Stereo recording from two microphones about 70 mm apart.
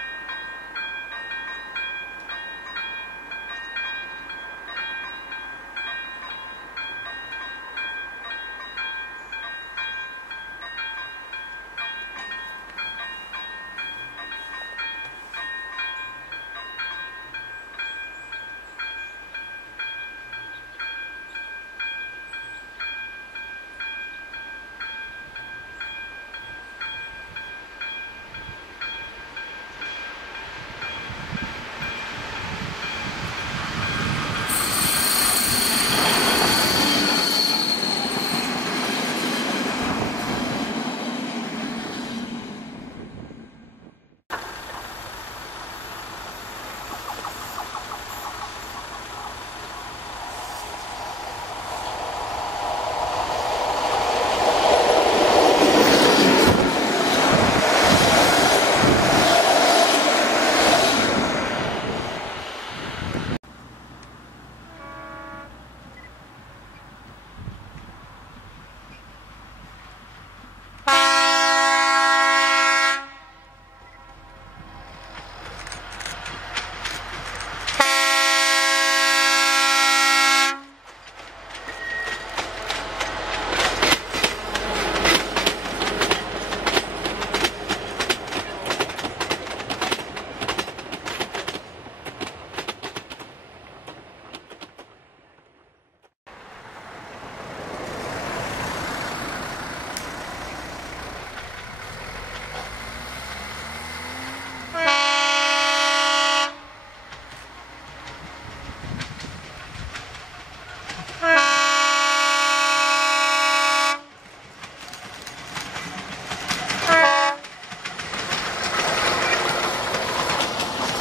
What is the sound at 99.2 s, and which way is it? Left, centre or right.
Vehicle, centre.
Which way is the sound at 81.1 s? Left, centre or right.
Centre.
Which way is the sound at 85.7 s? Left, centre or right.
Centre.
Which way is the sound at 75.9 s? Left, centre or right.
Left.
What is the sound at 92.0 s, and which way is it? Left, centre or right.
Train, right.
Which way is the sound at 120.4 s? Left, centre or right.
Left.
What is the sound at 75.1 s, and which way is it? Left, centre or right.
Music, centre.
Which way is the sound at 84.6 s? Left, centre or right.
Centre.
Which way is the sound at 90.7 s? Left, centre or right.
Right.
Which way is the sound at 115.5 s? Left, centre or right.
Centre.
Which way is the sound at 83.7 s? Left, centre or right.
Centre.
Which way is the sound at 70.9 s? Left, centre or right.
Centre.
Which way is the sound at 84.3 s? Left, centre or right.
Centre.